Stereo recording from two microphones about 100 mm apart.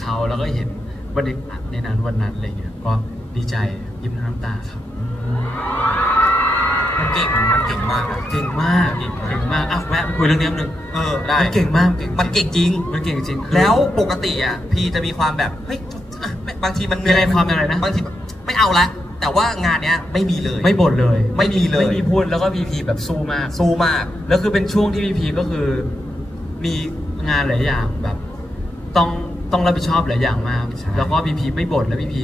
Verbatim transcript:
เขาแล้วก็เห็นว่าได้อัดในนั้นวันนั้นอะไรเงี้ยก็ดีใจยิ้มน้ำตาครับมันเก่งมันเก่งมากเก่งมากเก่งมากอ่ะแวะไปคุยเรื่องนี้นึงเออได้มันเก่งมากมันเก่งจริงมันเก่งจริงแล้วปกติอ่ะพี่จะมีความแบบเฮ้ยบางทีมันมีอะไรความอะไรนะบางทีไม่เอาละแต่ว่างานเนี้ยไม่มีเลยไม่บ่นเลยไม่มีเลยไม่มีพูดแล้วก็พีพีแบบสู้มากสู้มากแล้วคือเป็นช่วงที่พีพีก็คือมีงานหลายอย่างแบบต้องต้องรับผิดชอบหลายอย่างมากแล้วก็พีพีไม่บ่นแล้วพีพี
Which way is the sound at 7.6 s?
Centre (ahead or behind).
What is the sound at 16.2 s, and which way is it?
A man's voice, centre (ahead or behind).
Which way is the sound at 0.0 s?
Centre (ahead or behind).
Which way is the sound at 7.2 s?
20° left (ahead or behind).